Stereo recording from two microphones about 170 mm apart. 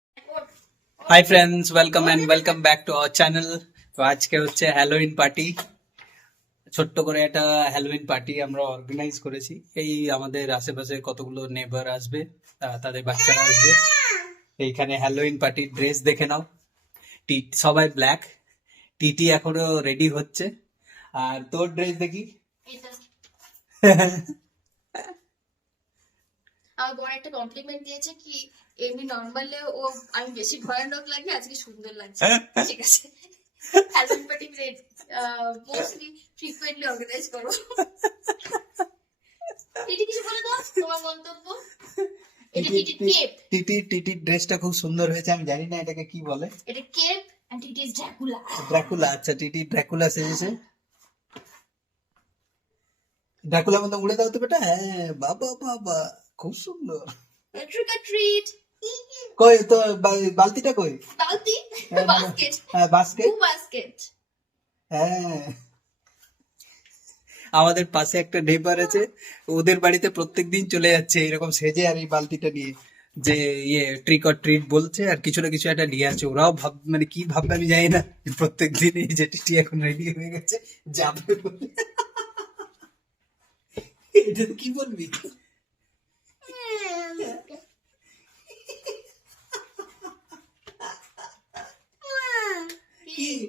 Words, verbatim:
Hi friends, welcome and welcome back to our channel. तो आज के হচ্ছে হ্যালোউইন পার্টি, ছোট্ট করে একটা হ্যালোউইন পার্টি আমরা অর্গানাইজ করেছি। এই আমাদের আশেপাশে কতগুলো নেবার আসবে, তাদের বাচ্চারা আসবে। এইখানে হ্যালোউইন পার্টির ড্রেস দেখে নাও, সবাই ব্ল্যাক। টিটি এখনো রেডি হচ্ছে। আর তোর ড্রেস দেখি, আমার বড় একটা কমপ্লিমেন্ট দিয়েছে কি এমনি নরমালে ও আমি বেশি ভয়ানক লাগে, আজকে সুন্দর লাগছে। ঠিক আছে, Halloween party mostly frequently organise করো। টিটি কিছু বলে দাও তোমার মন্তব্য। এটা টিটি কেপ, টিটি টিটি ড্রেসটা খুব সুন্দর হয়েছে। আমি জানি না এটাকে কি বলে। এটা Cape and TT is Dracula. Dracula, আচ্ছা টিটি ড্রাকুলা সেজেছে। ড্রাকুলা মতো উড়ে দাও তো বেটা। হ্যাঁ বাবা বাবা, খুব সুন্দর। Trick or treat. কই তো বালতিটা কই? বালতি বাস্কেট। হ্যাঁ বাস্কেট, বাস্কেট। হ্যাঁ, আমাদের পাশে একটা নেবার আছে, ওদের বাড়িতে প্রত্যেকদিন চলে যাচ্ছে এরকম সেজে আর এই বালতিটা নিয়ে, যে ইয়ে ট্রিক অর ট্রিট বলছে আর কিছু না কিছু একটা নিয়ে আছে। ওরাও ভাব মানে কি ভাববে আমি জানি না। প্রত্যেকদিন এই যে টিটি এখন রেডি হয়ে গেছে যাবে বলে। এটা কি বলবি? কি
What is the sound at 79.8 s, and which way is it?
Speech, 55° right (ahead or behind).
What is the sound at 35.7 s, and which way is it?
Speech, 20° right (ahead or behind).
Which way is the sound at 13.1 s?
20° left (ahead or behind).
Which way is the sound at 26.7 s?
20° left (ahead or behind).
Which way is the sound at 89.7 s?
55° right (ahead or behind).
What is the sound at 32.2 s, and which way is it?
Speech, 15° right (ahead or behind).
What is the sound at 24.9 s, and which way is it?
Throat clearing, 15° right (ahead or behind).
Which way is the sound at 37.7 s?
15° right (ahead or behind).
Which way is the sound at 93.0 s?
Centre (ahead or behind).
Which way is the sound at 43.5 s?
20° right (ahead or behind).